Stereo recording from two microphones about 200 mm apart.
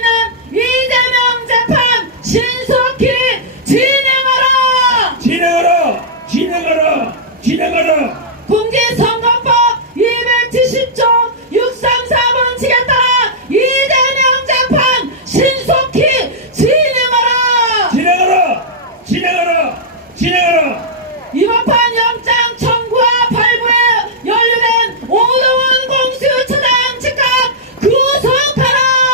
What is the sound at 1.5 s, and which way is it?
Child singing, 35° right (ahead or behind).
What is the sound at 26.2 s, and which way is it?
Child singing, 35° right (ahead or behind).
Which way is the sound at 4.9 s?
35° right (ahead or behind).